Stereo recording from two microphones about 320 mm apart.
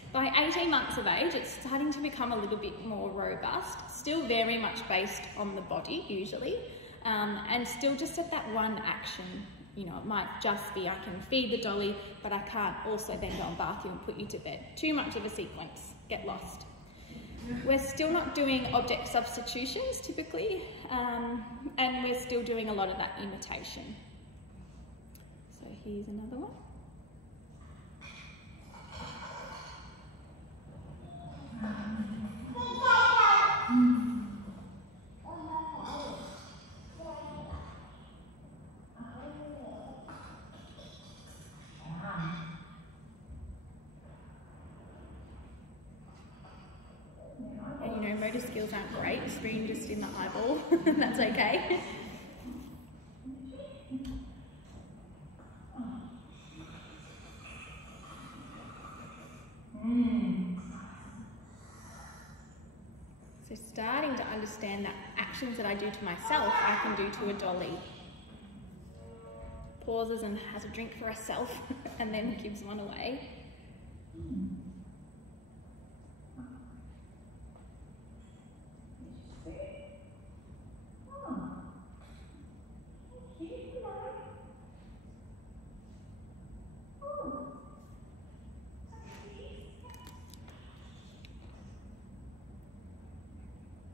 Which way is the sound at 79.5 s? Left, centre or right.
Centre.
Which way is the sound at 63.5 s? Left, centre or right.
Left.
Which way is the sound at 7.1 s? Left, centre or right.
Centre.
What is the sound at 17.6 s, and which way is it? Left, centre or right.
A woman's voice, centre.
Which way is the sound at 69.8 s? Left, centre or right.
Centre.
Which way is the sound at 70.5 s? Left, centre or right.
Left.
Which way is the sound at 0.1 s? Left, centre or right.
Centre.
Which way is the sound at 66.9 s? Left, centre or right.
Left.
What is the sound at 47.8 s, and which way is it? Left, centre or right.
A woman's voice, left.